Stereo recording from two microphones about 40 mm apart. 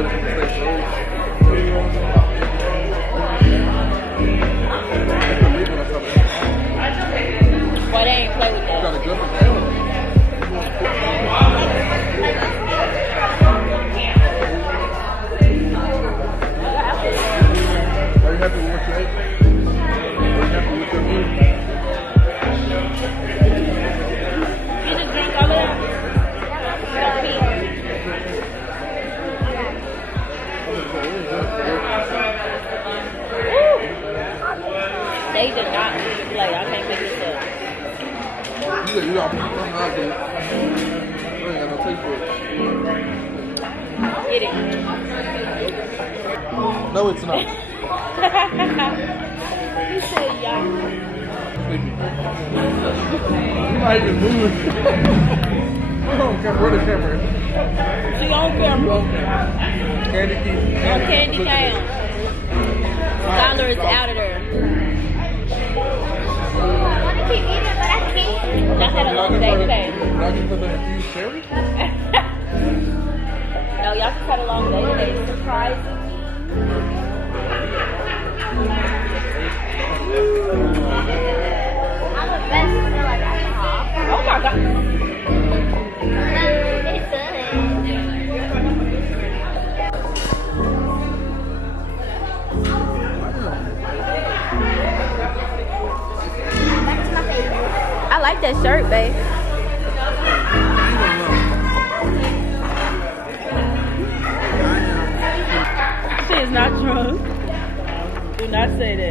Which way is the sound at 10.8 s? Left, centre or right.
Left.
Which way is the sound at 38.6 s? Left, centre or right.
Left.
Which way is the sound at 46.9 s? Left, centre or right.
Left.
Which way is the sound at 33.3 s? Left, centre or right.
Left.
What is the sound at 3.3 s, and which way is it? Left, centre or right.
Music, left.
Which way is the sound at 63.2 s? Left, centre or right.
Left.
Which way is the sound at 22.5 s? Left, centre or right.
Left.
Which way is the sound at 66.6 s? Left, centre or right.
Left.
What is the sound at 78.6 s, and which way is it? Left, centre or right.
Music, left.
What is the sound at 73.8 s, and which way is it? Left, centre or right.
Speech, left.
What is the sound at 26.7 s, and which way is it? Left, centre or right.
Chatter, left.